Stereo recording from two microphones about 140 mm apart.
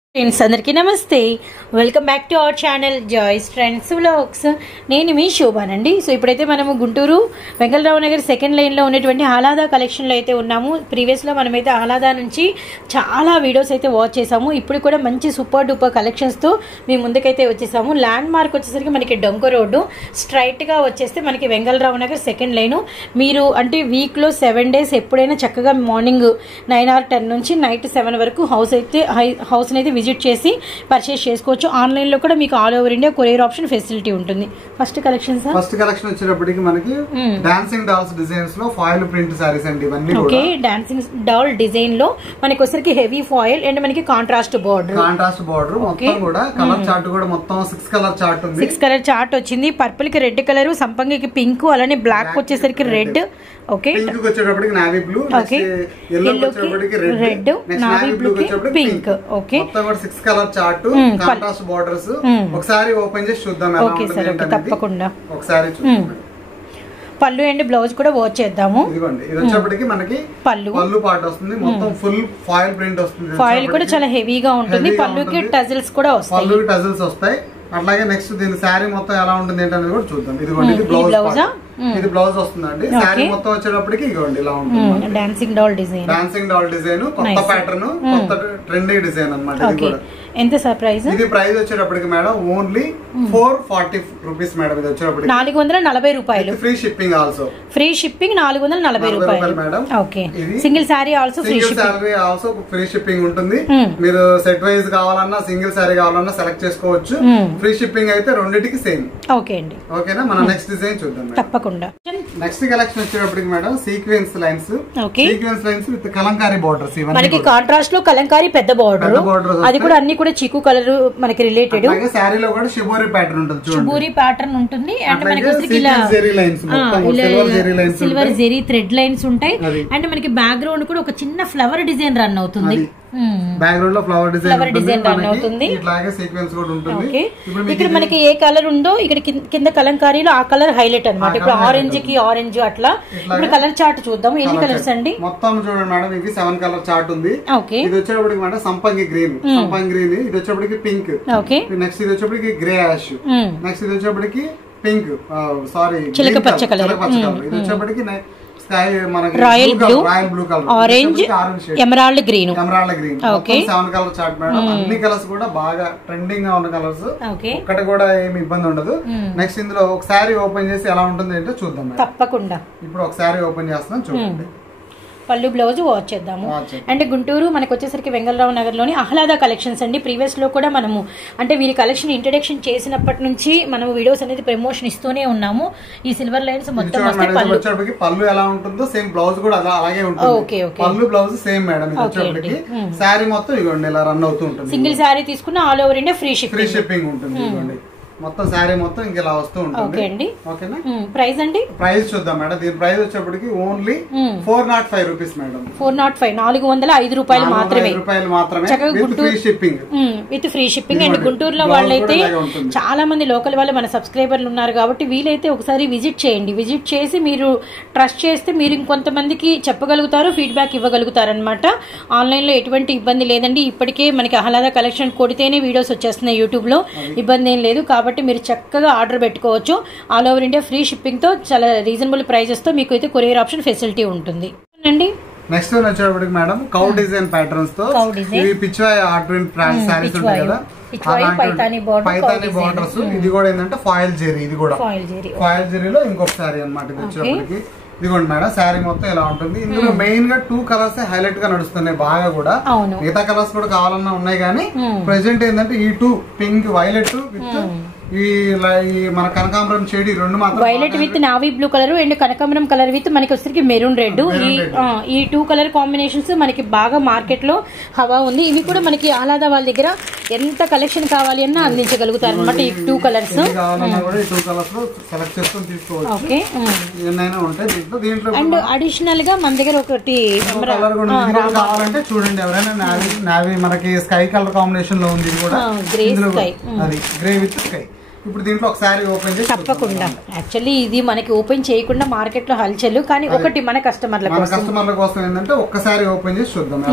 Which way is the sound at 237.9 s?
15° right (ahead or behind).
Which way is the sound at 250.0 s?
10° left (ahead or behind).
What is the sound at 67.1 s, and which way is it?
A woman's voice, 5° right (ahead or behind).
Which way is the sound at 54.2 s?
5° left (ahead or behind).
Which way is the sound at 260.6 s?
10° right (ahead or behind).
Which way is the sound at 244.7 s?
10° right (ahead or behind).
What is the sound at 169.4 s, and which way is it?
A woman's voice, centre (ahead or behind).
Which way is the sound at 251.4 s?
10° left (ahead or behind).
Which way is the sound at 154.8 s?
Centre (ahead or behind).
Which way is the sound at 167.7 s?
10° left (ahead or behind).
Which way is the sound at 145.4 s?
Centre (ahead or behind).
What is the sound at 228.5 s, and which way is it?
A woman's voice, 5° right (ahead or behind).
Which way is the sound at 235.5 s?
5° left (ahead or behind).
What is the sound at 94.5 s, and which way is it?
A woman's voice, centre (ahead or behind).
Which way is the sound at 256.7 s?
Centre (ahead or behind).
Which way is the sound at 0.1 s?
Centre (ahead or behind).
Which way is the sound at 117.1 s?
20° right (ahead or behind).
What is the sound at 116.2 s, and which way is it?
A woman's voice, centre (ahead or behind).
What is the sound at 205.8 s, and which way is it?
A woman's voice, 10° right (ahead or behind).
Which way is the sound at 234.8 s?
15° right (ahead or behind).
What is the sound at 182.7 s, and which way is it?
A woman's voice, 5° right (ahead or behind).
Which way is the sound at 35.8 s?
5° left (ahead or behind).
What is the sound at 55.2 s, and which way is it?
A woman's voice, 5° right (ahead or behind).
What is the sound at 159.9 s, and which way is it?
A woman's voice, centre (ahead or behind).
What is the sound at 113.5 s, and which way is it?
A woman's voice, centre (ahead or behind).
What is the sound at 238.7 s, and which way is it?
Speech, 10° left (ahead or behind).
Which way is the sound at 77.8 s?
Centre (ahead or behind).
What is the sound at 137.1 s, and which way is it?
A woman's voice, 15° right (ahead or behind).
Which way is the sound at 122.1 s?
10° left (ahead or behind).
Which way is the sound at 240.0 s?
10° right (ahead or behind).